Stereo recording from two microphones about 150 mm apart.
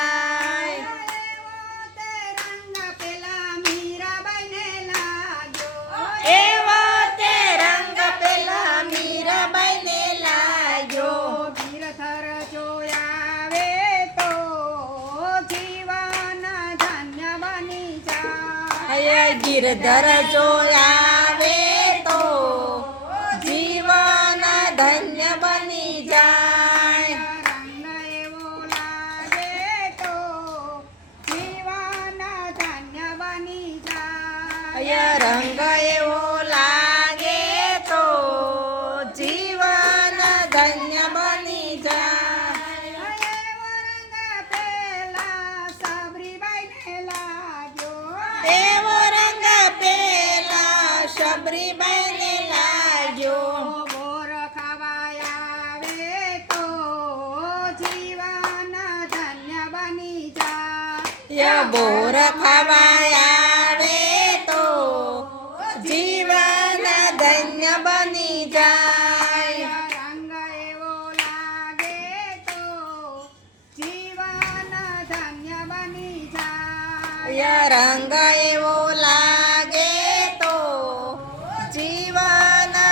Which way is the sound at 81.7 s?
25° right (ahead or behind).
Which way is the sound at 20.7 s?
35° right (ahead or behind).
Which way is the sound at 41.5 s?
40° right (ahead or behind).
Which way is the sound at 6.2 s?
10° left (ahead or behind).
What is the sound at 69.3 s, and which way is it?
Child singing, 55° right (ahead or behind).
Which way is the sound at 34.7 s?
25° right (ahead or behind).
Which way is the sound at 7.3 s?
10° right (ahead or behind).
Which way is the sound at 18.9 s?
35° right (ahead or behind).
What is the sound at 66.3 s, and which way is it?
Music, 60° right (ahead or behind).